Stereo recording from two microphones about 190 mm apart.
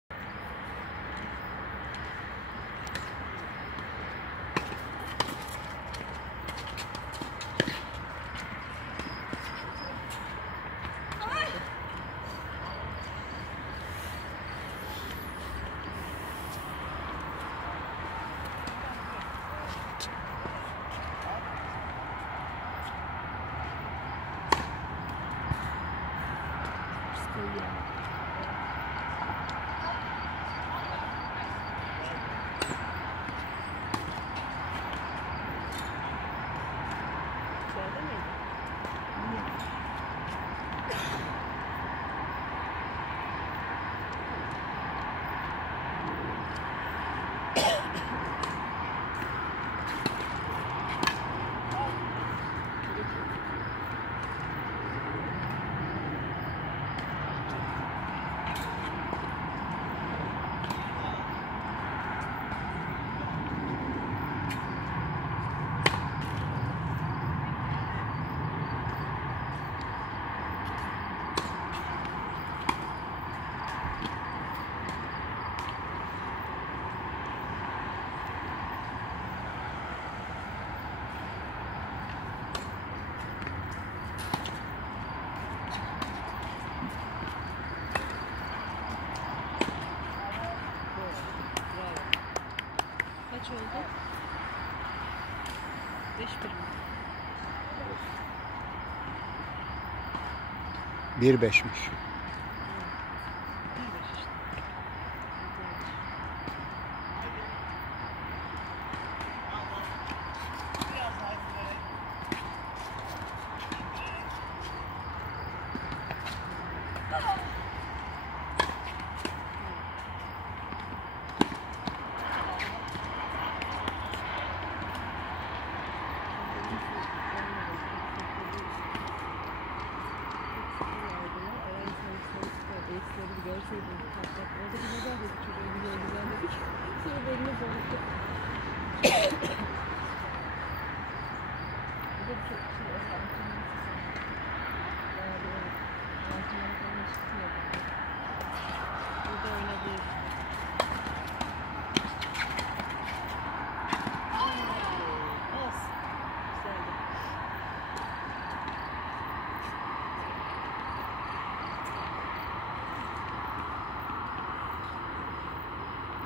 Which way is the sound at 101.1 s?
5° left (ahead or behind).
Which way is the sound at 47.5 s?
40° left (ahead or behind).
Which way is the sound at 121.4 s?
20° right (ahead or behind).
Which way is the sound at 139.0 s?
30° left (ahead or behind).